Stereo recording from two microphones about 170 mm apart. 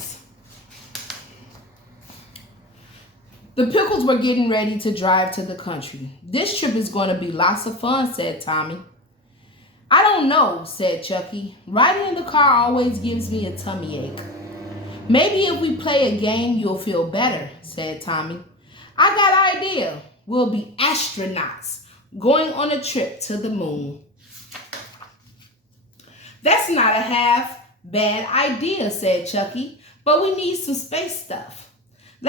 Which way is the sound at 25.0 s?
20° left (ahead or behind).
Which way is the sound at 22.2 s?
35° left (ahead or behind).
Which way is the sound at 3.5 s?
35° left (ahead or behind).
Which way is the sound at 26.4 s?
40° left (ahead or behind).